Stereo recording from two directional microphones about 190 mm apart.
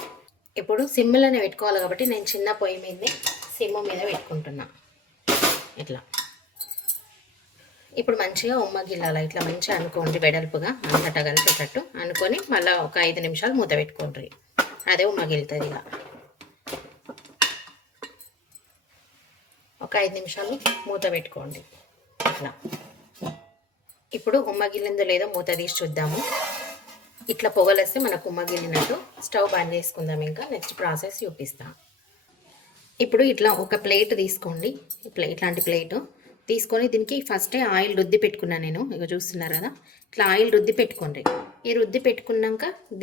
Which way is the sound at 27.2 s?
50° left (ahead or behind).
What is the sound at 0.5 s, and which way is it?
Dishes, 50° left (ahead or behind).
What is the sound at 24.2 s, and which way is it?
Speech, 50° left (ahead or behind).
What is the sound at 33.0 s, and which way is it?
Speech, 55° left (ahead or behind).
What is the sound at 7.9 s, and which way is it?
Dishes, 55° left (ahead or behind).